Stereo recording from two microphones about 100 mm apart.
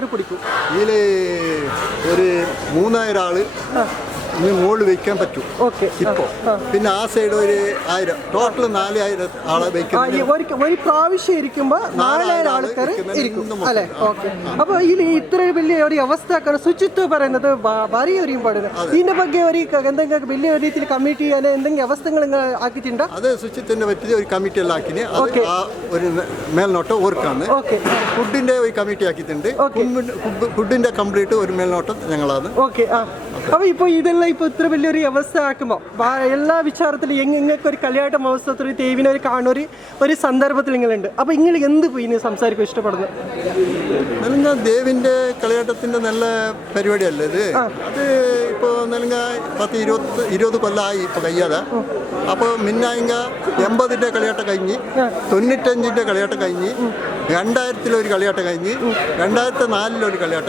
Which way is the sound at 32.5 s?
25° right (ahead or behind).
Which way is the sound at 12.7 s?
30° right (ahead or behind).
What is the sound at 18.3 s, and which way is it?
Speech, 45° right (ahead or behind).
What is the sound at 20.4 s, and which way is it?
Speech, 35° right (ahead or behind).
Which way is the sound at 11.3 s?
40° right (ahead or behind).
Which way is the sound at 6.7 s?
Centre (ahead or behind).